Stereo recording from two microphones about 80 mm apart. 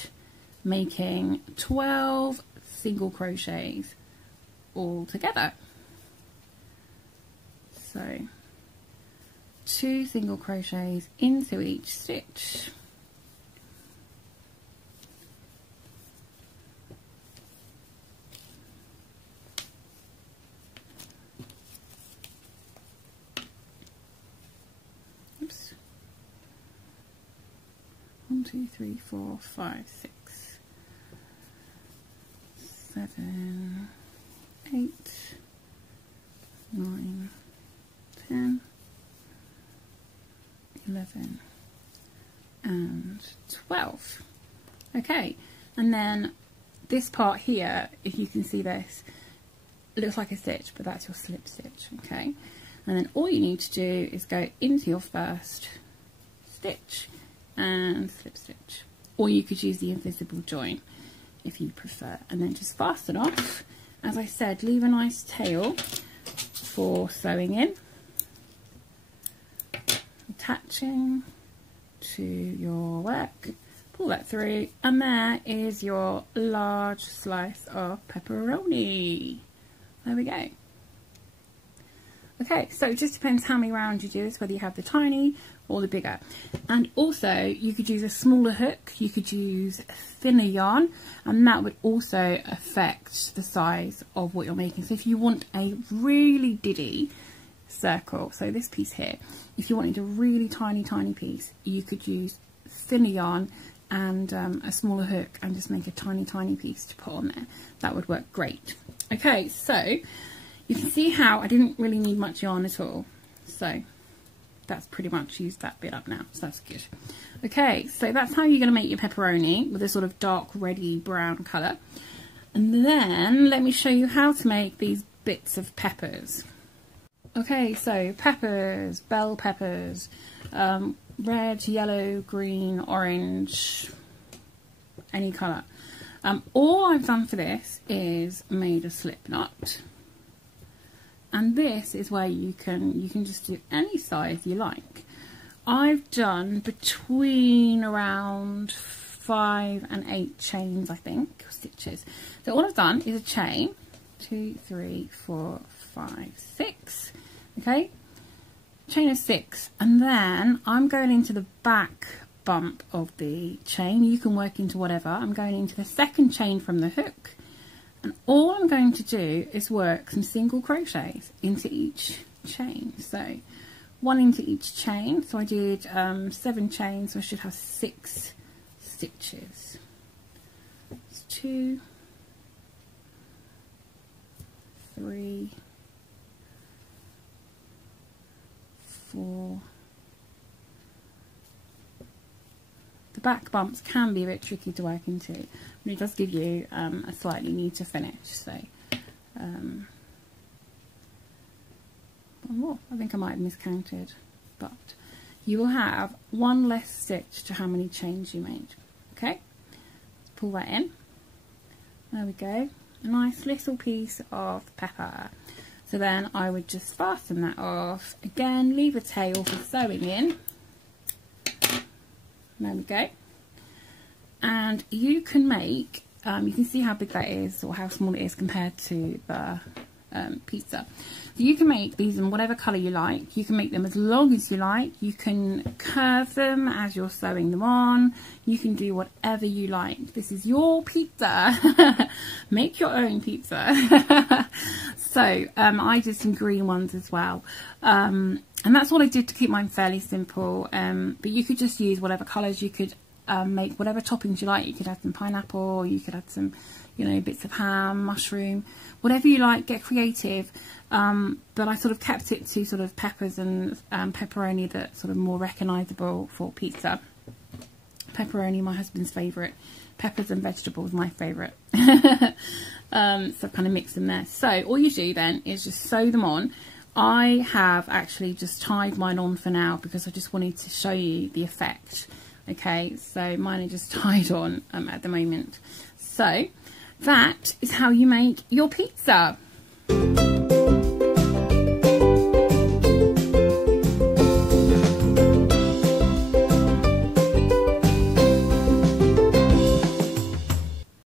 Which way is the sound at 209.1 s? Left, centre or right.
Left.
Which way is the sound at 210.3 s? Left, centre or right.
Left.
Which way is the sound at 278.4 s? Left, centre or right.
Left.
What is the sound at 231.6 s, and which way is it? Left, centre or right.
A woman's voice, left.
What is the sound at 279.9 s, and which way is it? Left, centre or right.
A woman's voice, left.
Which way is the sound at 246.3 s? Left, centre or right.
Left.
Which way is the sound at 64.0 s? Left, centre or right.
Left.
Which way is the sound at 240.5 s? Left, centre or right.
Left.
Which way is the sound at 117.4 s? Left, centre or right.
Left.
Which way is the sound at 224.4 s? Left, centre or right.
Left.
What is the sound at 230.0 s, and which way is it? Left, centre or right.
Speech, left.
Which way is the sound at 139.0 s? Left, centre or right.
Left.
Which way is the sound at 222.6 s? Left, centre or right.
Left.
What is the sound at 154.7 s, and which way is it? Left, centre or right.
Speech, left.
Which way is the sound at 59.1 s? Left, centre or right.
Left.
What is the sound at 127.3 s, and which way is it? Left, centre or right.
A woman's voice, left.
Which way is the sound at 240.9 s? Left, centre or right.
Left.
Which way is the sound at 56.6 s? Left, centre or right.
Left.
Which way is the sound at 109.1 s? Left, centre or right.
Left.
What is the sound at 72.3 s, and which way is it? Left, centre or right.
Speech, left.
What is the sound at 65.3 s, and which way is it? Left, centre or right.
Speech, left.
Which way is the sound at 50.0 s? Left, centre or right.
Left.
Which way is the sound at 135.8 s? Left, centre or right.
Left.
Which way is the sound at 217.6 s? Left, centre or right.
Left.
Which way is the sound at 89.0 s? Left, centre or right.
Left.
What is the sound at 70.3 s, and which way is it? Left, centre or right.
A woman's voice, left.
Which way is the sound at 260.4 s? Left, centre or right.
Left.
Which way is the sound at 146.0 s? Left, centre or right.
Centre.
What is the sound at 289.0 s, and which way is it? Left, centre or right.
A woman's voice, left.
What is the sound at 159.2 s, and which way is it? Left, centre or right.
Speech, left.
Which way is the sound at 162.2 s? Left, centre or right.
Left.